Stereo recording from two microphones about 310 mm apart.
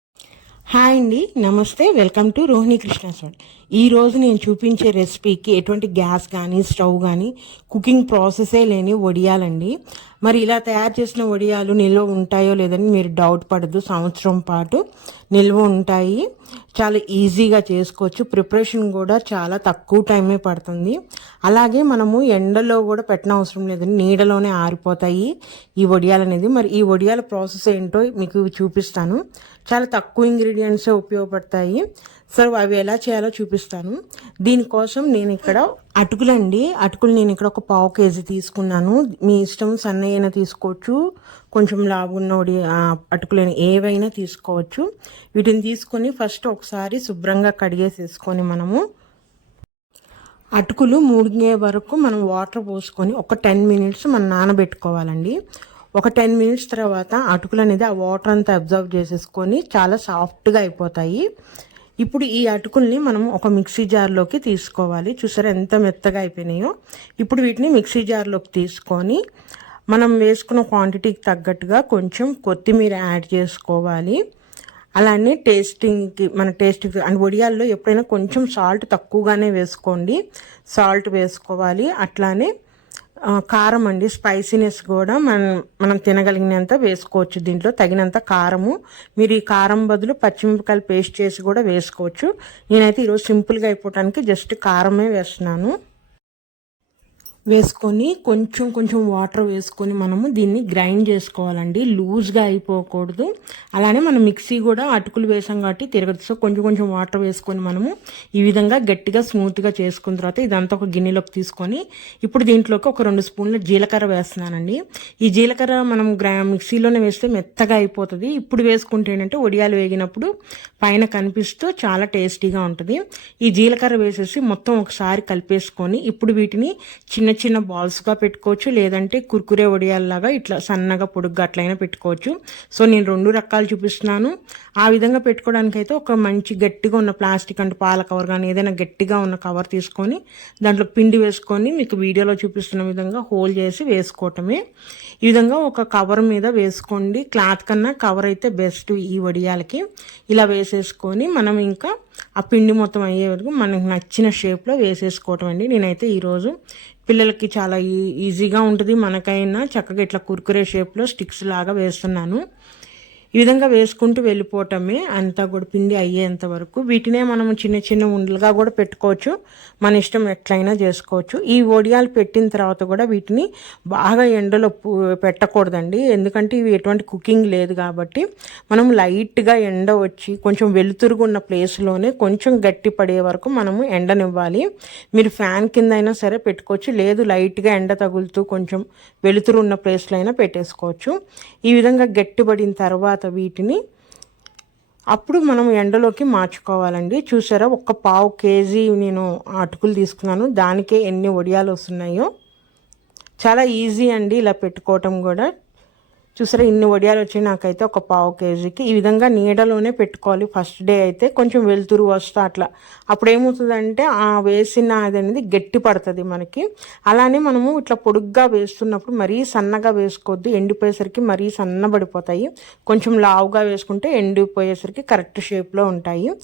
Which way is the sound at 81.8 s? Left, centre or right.
Centre.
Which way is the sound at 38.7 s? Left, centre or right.
Right.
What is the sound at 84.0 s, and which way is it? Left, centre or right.
Speech, centre.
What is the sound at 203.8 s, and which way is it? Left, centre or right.
A woman's voice, right.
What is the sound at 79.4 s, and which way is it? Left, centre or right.
Speech, right.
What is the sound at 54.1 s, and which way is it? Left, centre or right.
Speech, right.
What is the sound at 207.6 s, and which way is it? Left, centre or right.
A woman's voice, right.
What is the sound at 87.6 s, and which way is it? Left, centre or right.
Speech, right.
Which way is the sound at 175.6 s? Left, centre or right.
Centre.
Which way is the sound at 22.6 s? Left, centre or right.
Centre.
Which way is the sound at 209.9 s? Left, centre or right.
Right.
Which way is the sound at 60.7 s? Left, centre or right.
Right.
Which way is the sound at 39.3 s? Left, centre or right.
Centre.